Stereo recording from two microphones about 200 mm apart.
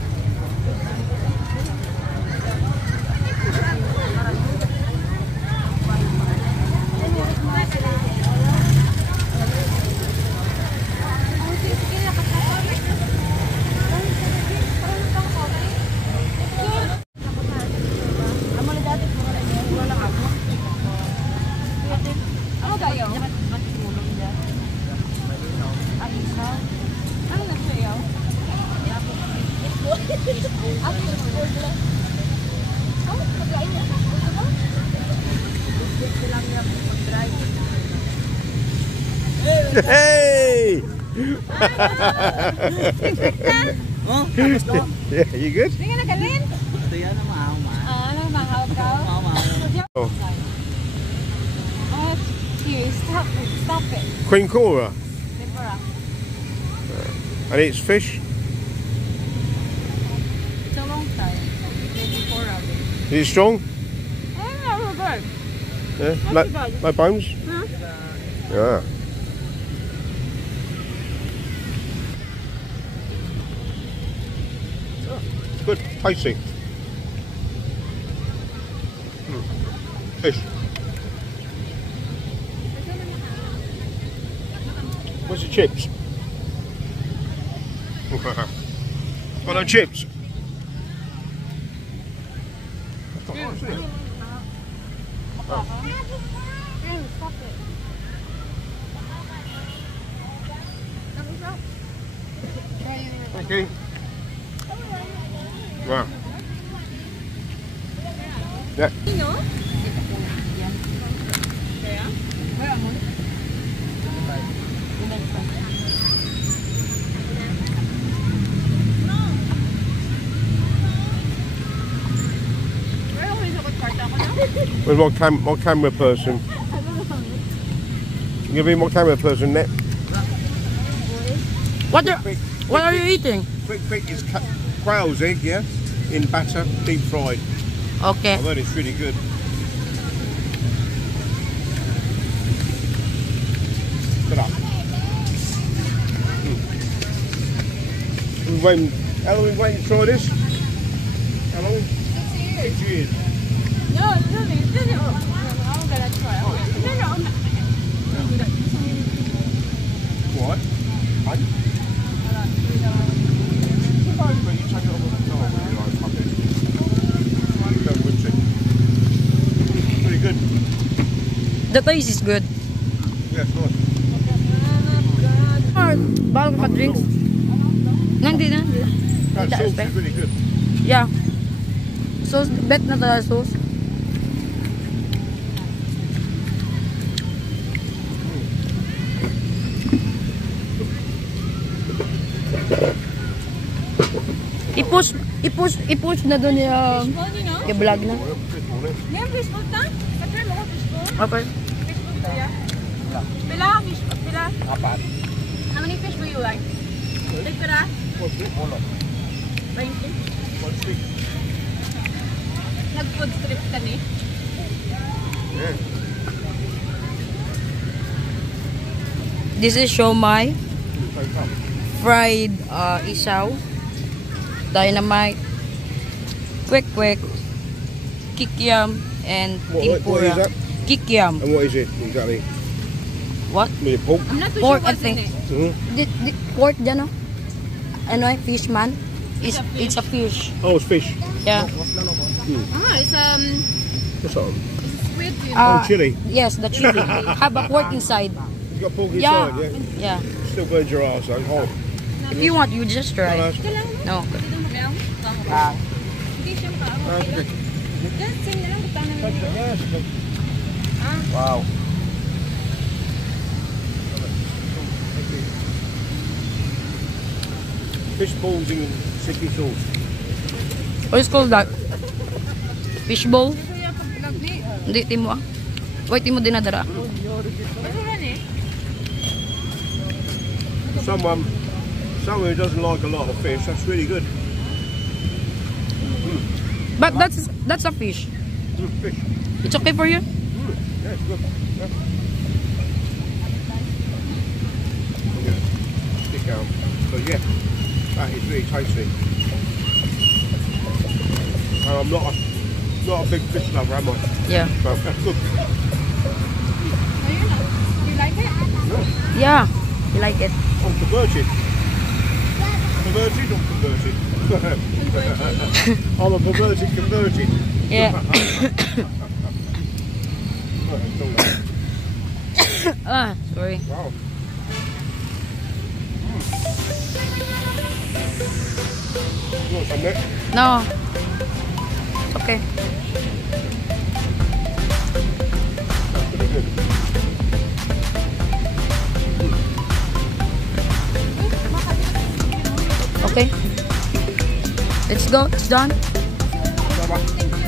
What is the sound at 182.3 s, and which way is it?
Speech, 15° left (ahead or behind).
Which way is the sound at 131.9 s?
5° right (ahead or behind).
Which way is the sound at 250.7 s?
45° right (ahead or behind).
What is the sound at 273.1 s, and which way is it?
Speech, 5° right (ahead or behind).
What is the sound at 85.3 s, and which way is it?
Speech, 5° right (ahead or behind).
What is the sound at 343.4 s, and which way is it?
Speech, 15° right (ahead or behind).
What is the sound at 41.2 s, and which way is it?
Speech, 10° left (ahead or behind).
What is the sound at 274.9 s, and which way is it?
Speech, centre (ahead or behind).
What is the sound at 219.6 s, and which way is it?
Speech, 5° right (ahead or behind).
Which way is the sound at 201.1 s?
10° left (ahead or behind).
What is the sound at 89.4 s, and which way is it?
Speech, centre (ahead or behind).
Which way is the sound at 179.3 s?
Centre (ahead or behind).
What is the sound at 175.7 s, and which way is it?
Vehicle, 10° right (ahead or behind).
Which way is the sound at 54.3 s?
Centre (ahead or behind).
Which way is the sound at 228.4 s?
Centre (ahead or behind).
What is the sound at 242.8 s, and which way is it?
Speech, 45° right (ahead or behind).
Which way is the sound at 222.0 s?
Centre (ahead or behind).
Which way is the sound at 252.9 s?
Centre (ahead or behind).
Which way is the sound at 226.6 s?
5° right (ahead or behind).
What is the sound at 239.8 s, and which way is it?
Speech, 5° right (ahead or behind).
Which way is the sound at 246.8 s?
40° right (ahead or behind).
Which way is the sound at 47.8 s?
25° left (ahead or behind).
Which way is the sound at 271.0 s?
10° right (ahead or behind).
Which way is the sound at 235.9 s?
20° left (ahead or behind).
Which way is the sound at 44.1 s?
55° right (ahead or behind).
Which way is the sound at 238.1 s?
20° left (ahead or behind).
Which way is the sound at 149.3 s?
60° right (ahead or behind).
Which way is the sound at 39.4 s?
15° left (ahead or behind).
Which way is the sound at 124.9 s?
5° right (ahead or behind).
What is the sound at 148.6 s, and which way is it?
Speech, 30° right (ahead or behind).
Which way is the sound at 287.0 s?
5° left (ahead or behind).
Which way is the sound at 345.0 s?
15° left (ahead or behind).